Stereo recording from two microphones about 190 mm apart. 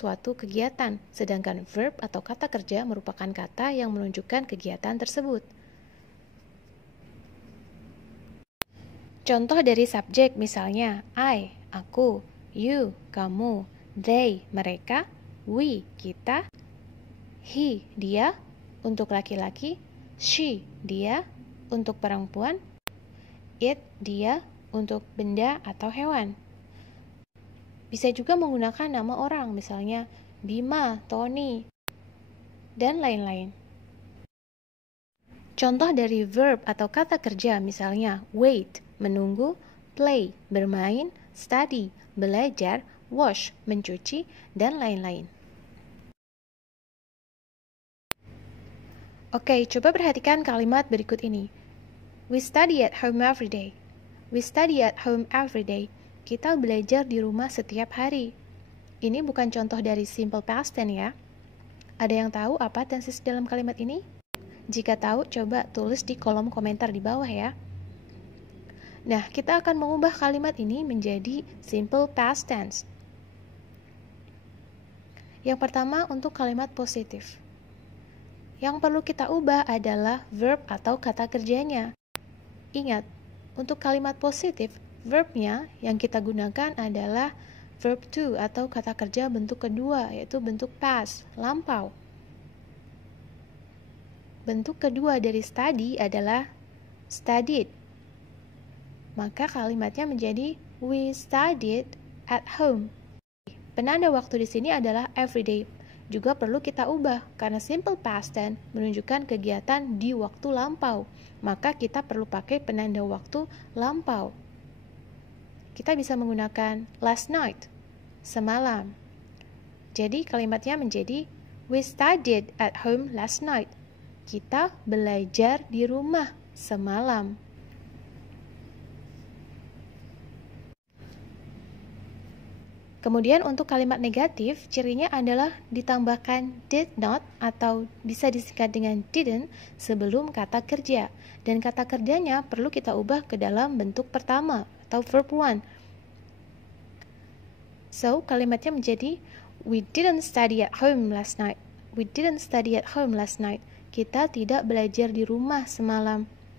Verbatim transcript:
suatu kegiatan, sedangkan verb atau kata kerja merupakan kata yang menunjukkan kegiatan tersebut. Contoh dari subjek misalnya I, aku, you, kamu, they, mereka, we, kita, he, dia, untuk laki-laki, she, dia, untuk perempuan, it, dia, untuk benda atau hewan. Bisa juga menggunakan nama orang, misalnya Bima, Tony, dan lain-lain. Contoh dari verb atau kata kerja misalnya wait, menunggu, play, bermain, study, belajar, wash, mencuci, dan lain-lain. Oke, coba perhatikan kalimat berikut ini. We study at home every day. We study at home every day. Kita belajar di rumah setiap hari. Ini bukan contoh dari simple past tense ya. Ada yang tahu apa tenses dalam kalimat ini? Jika tahu, coba tulis di kolom komentar di bawah ya. Nah, kita akan mengubah kalimat ini menjadi simple past tense. Yang pertama untuk kalimat positif. Yang perlu kita ubah adalah verb atau kata kerjanya. Ingat, untuk kalimat positif, verbnya yang kita gunakan adalah verb to atau kata kerja bentuk kedua, yaitu bentuk past, lampau. Bentuk kedua dari study adalah studied. Maka kalimatnya menjadi we studied at home. Penanda waktu di sini adalah everyday. Juga perlu kita ubah karena simple past tense menunjukkan kegiatan di waktu lampau. Maka kita perlu pakai penanda waktu lampau. Kita bisa menggunakan last night, semalam. Jadi kalimatnya menjadi we studied at home last night. Kita belajar di rumah semalam. Kemudian untuk kalimat negatif, cirinya adalah ditambahkan did not atau bisa disingkat dengan didn't sebelum kata kerja. Dan kata kerjanya perlu kita ubah ke dalam bentuk pertama atau verb one. So, kalimatnya menjadi we didn't study at home last night. We didn't study at home last night. Kita tidak belajar di rumah semalam.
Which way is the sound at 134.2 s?
40° left (ahead or behind).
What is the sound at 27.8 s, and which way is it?
A woman's voice, 35° left (ahead or behind).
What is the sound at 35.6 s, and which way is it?
A woman's voice, 40° left (ahead or behind).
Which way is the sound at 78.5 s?
40° left (ahead or behind).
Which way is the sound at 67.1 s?
40° left (ahead or behind).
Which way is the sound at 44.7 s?
40° left (ahead or behind).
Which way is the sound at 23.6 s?
40° left (ahead or behind).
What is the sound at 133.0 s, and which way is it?
A woman's voice, 40° left (ahead or behind).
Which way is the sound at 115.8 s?
40° left (ahead or behind).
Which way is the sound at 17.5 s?
40° left (ahead or behind).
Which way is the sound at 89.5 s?
35° left (ahead or behind).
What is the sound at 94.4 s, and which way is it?
A woman's voice, 35° left (ahead or behind).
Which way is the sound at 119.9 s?
40° left (ahead or behind).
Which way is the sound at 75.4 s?
40° left (ahead or behind).